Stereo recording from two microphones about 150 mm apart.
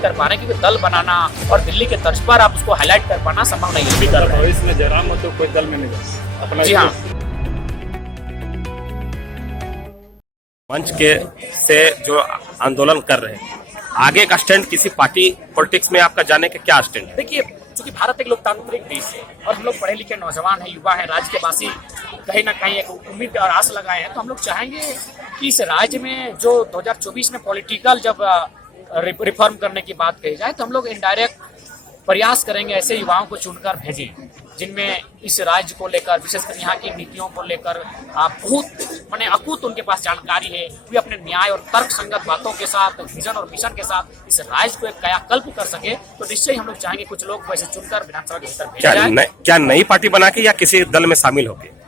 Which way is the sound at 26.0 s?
Centre (ahead or behind).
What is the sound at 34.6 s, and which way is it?
Speech, centre (ahead or behind).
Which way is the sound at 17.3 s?
10° left (ahead or behind).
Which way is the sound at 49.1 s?
15° left (ahead or behind).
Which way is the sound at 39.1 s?
Centre (ahead or behind).